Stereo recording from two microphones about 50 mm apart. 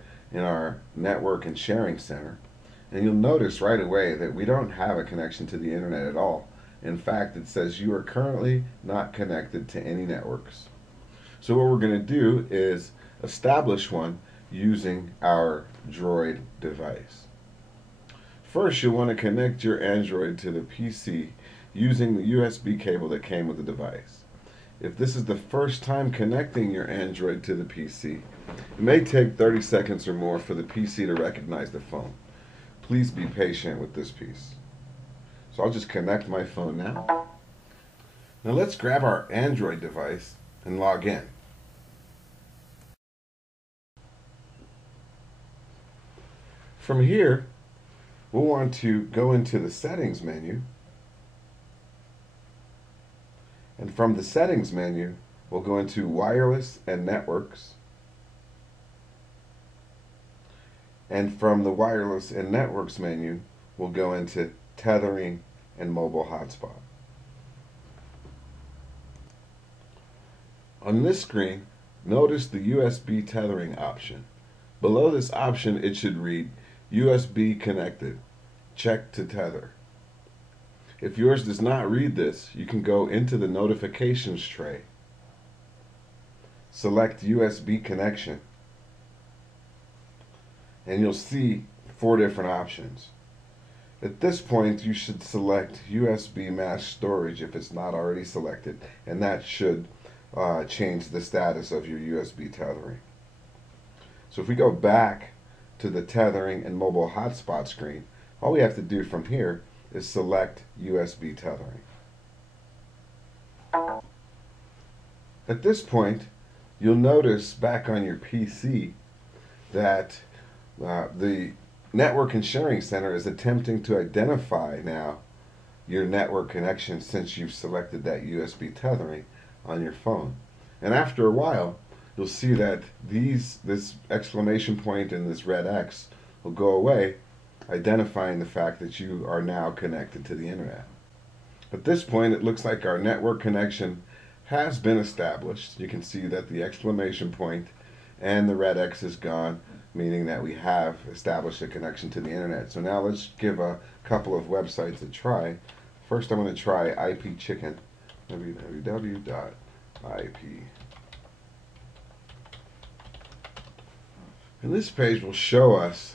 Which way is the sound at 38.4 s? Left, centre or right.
Centre.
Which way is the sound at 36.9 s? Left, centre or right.
Centre.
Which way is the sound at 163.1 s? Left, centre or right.
Left.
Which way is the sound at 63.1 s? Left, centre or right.
Centre.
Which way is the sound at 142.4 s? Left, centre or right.
Centre.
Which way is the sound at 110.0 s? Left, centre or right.
Centre.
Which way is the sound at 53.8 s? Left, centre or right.
Centre.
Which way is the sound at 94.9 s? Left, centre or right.
Centre.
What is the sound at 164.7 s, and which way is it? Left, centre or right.
Speech, centre.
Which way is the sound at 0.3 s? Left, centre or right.
Centre.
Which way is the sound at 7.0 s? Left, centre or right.
Centre.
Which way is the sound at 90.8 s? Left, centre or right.
Centre.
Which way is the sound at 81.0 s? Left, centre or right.
Centre.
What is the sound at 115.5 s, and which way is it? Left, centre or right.
Speech, centre.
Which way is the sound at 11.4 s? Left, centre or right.
Centre.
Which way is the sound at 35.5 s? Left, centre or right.
Centre.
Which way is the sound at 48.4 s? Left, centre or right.
Centre.